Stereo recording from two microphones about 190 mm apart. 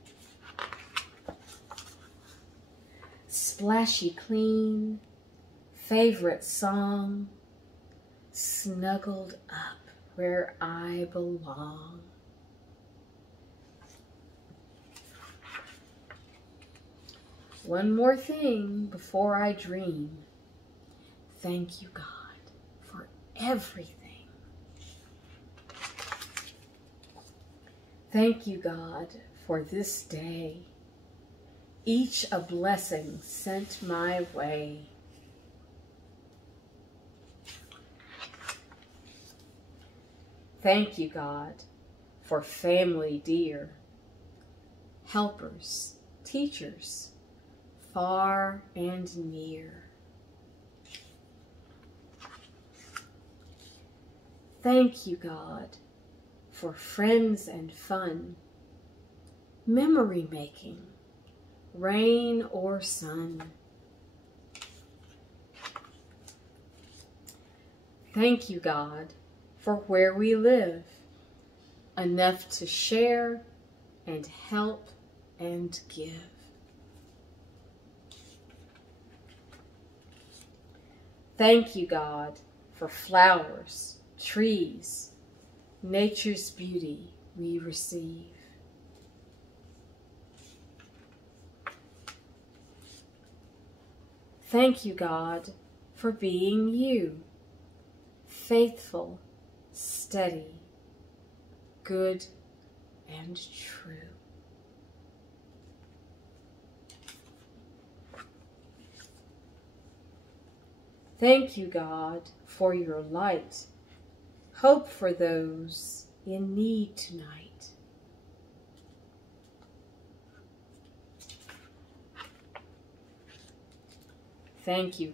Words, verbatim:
Splashy clean, favorite song, snuggled up where I belong. One more thing before I dream. Thank you, God, for everything. Thank you, God, for this day, each a blessing sent my way. Thank you, God, for family dear, helpers, teachers, far and near. Thank you, God, for friends and fun, memory making, rain or sun. Thank you, God, for where we live, enough to share and help and give. Thank you, God, for flowers, trees, nature's beauty we receive. Thank you, God, for being you, faithful, steady, good, and true. Thank you, God, for your light, hope for those in need tonight. Thank you,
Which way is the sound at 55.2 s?
15° left (ahead or behind).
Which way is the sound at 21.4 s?
20° left (ahead or behind).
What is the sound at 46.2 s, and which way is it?
Speech, 15° left (ahead or behind).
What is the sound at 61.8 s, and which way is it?
Speech, 15° left (ahead or behind).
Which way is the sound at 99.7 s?
15° left (ahead or behind).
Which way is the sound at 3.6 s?
15° left (ahead or behind).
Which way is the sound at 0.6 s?
Centre (ahead or behind).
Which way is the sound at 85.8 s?
15° left (ahead or behind).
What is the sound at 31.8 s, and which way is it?
A woman's voice, 15° left (ahead or behind).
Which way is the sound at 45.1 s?
20° left (ahead or behind).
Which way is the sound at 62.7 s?
20° left (ahead or behind).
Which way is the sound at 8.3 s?
15° left (ahead or behind).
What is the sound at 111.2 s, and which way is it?
Speech, 15° left (ahead or behind).